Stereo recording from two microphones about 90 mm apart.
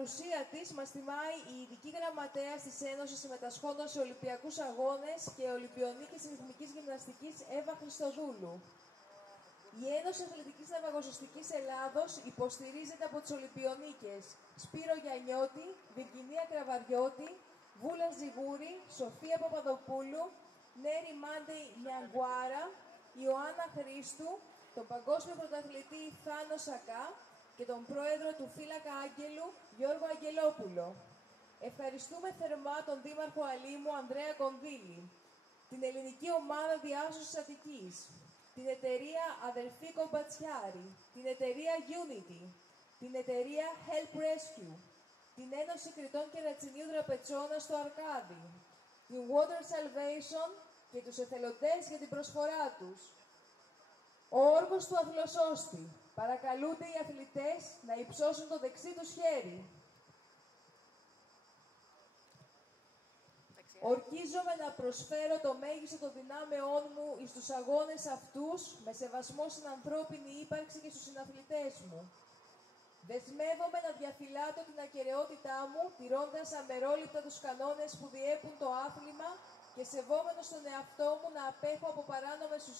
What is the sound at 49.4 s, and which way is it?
A woman's voice, 40° left (ahead or behind).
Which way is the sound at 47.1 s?
25° left (ahead or behind).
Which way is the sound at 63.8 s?
25° left (ahead or behind).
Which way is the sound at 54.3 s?
35° left (ahead or behind).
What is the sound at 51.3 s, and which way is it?
A woman's voice, 45° left (ahead or behind).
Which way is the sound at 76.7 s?
45° left (ahead or behind).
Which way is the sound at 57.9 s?
30° left (ahead or behind).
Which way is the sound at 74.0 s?
35° left (ahead or behind).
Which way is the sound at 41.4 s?
10° right (ahead or behind).